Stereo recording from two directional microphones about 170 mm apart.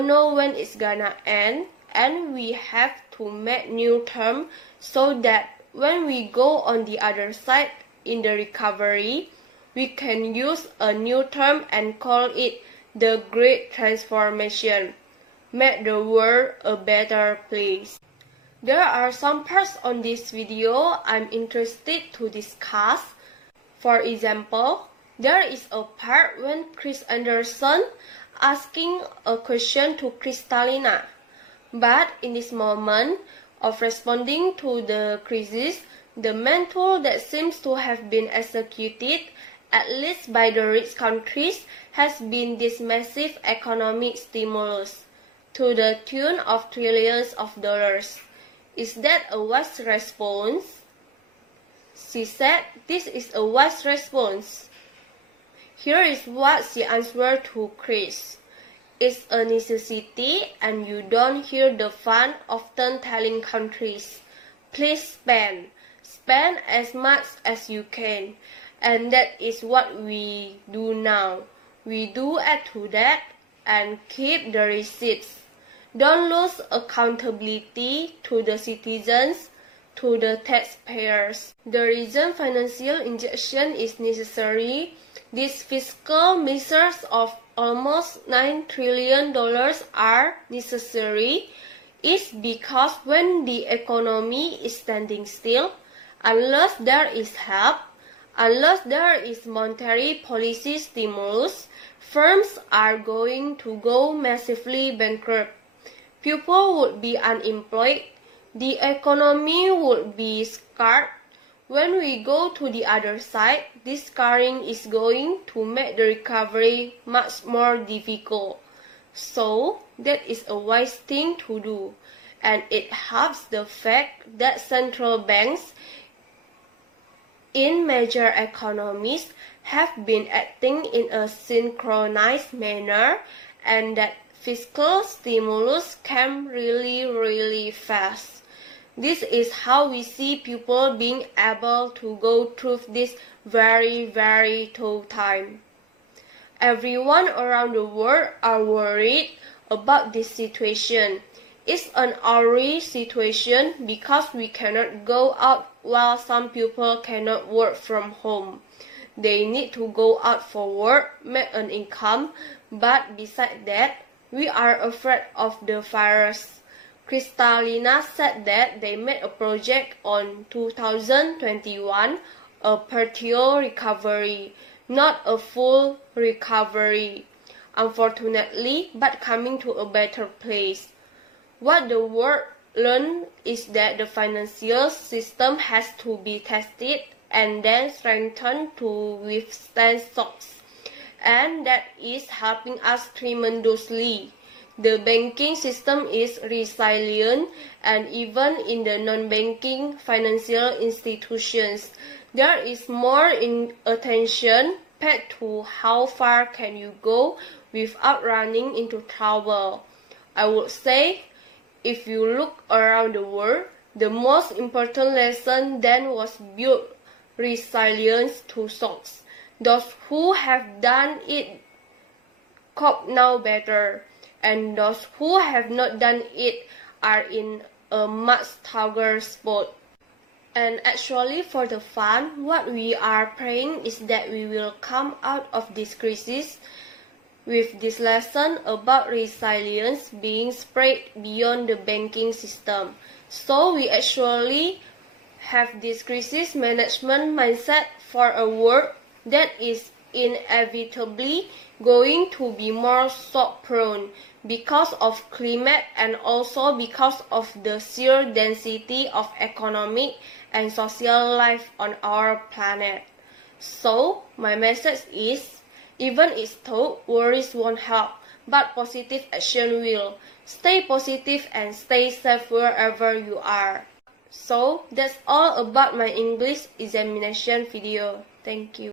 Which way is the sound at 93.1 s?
20° right (ahead or behind).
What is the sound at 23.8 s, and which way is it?
A woman's voice, 20° right (ahead or behind).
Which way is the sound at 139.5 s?
20° right (ahead or behind).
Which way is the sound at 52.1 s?
20° right (ahead or behind).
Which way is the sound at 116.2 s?
20° right (ahead or behind).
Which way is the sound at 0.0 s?
25° right (ahead or behind).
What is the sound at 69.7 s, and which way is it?
A woman's voice, 20° right (ahead or behind).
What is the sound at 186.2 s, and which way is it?
A woman's voice, 25° right (ahead or behind).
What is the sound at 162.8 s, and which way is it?
A woman's voice, 20° right (ahead or behind).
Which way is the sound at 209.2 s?
25° right (ahead or behind).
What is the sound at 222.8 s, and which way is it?
A woman's voice, 20° right (ahead or behind).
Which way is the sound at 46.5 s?
20° right (ahead or behind).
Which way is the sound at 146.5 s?
25° right (ahead or behind).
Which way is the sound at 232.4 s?
25° right (ahead or behind).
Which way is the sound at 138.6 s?
20° right (ahead or behind).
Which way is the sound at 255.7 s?
20° right (ahead or behind).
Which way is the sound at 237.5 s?
20° right (ahead or behind).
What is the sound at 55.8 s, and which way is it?
A woman's voice, 20° right (ahead or behind).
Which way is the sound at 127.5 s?
20° right (ahead or behind).